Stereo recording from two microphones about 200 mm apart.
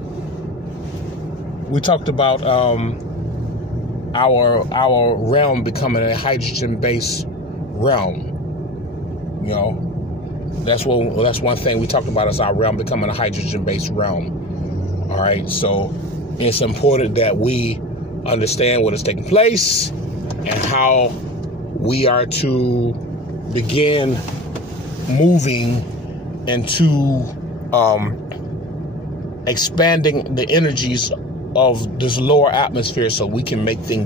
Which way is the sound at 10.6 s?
25° left (ahead or behind).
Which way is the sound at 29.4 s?
20° left (ahead or behind).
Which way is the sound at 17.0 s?
30° left (ahead or behind).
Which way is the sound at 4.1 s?
25° left (ahead or behind).